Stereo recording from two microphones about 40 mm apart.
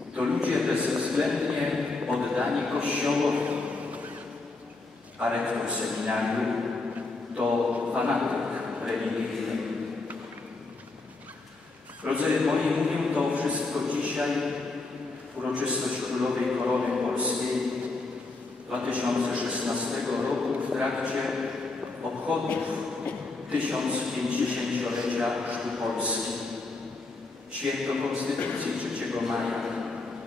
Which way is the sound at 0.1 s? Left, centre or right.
Right.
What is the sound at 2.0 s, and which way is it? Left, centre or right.
Speech, right.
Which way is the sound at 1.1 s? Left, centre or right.
Centre.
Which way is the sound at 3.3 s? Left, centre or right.
Right.